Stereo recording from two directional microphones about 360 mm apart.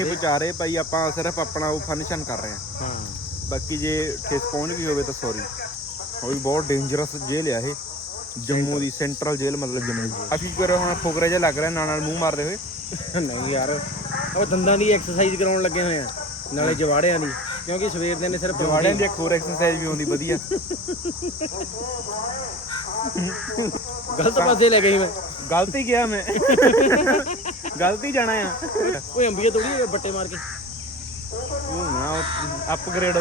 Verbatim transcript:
ਬਚਾ ਰਹੇ ਭਾਈ, ਆਪਾਂ ਸਿਰਫ ਆਪਣਾ ਉਹ ਫੰਕਸ਼ਨ ਕਰ ਰਹੇ ਹਾਂ। ਹਾਂ ਬਾਕੀ ਜੇ ਠੇਸ ਪਹੁੰਚ ਗਈ ਹੋਵੇ ਤਾਂ ਸੌਰੀ। ਉਹ ਵੀ ਬਹੁਤ ਡੇਂਜਰਸ ਜੇਲ੍ਹ ਆ ਇਹ, ਜੰਮੂ ਦੀ ਸੈਂਟਰਲ ਜੇਲ੍ਹ, ਮਤਲਬ ਜੰਮੂ ਦੀ। ਕਾਫੀ ਕਰ ਹੁਣ ਫੋਕਰਾ ਜਿਹਾ ਲੱਗ ਰਿਹਾ ਨਾਲ ਨਾਲ ਮੂੰਹ ਮਾਰਦੇ ਹੋਏ। ਨਹੀਂ ਯਾਰ ਉਹ ਦੰਦਾਂ ਦੀ ਐਕਸਰਸਾਈਜ਼ ਕਰਾਉਣ ਲੱਗੇ ਹੋਏ ਆ, ਨਾਲੇ ਜਵਾੜਿਆਂ ਦੀ, ਕਿਉਂਕਿ ਸਵੇਰ ਦੇ ਨੇ ਸਿਰਫ ਜਵਾੜਿਆਂ ਦੀ ਇੱਕ ਹੋਰ ਐਕਸਰਸਾਈਜ਼ ਵੀ ਆਉਂਦੀ ਵਧੀਆ। ਗਲਤ ਪਾਸੇ ਲੈ ਗਈ ਮੈਂ, ਗਲਤੀ ਗਿਆ ਮੈਂ, ਗਲਤੀ ਜਾਣਾ ਆ। ਓਏ ਅੰਬੀਆਂ ਤੋੜੀ ਬੱਟੇ ਮਾਰ ਕੇ, ਉਹ ਨਾ ਅਪਗ੍ਰੇਡ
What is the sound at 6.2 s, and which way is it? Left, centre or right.
Speech, centre.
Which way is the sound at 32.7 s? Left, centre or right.
Centre.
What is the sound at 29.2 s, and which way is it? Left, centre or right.
Speech, centre.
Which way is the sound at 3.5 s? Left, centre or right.
Centre.